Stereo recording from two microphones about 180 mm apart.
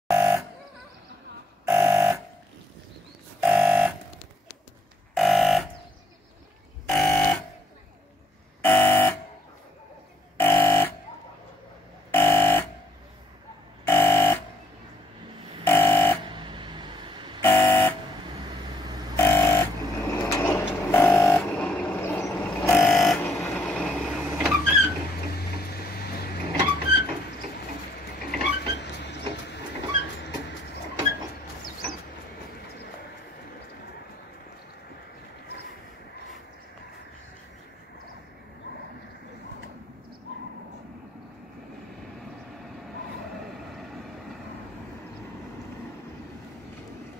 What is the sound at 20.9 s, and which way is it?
Vehicle, 10° left (ahead or behind).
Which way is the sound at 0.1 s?
15° right (ahead or behind).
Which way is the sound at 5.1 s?
Centre (ahead or behind).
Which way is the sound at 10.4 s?
15° left (ahead or behind).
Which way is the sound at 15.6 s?
10° left (ahead or behind).